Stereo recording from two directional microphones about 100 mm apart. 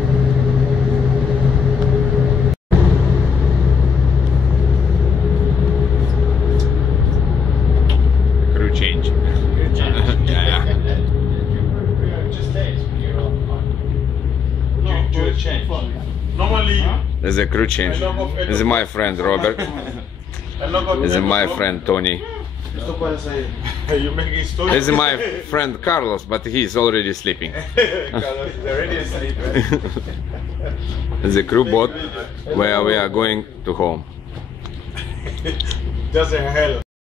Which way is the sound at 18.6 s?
15° left (ahead or behind).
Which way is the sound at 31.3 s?
25° left (ahead or behind).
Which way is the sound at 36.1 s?
5° right (ahead or behind).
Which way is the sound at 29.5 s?
25° left (ahead or behind).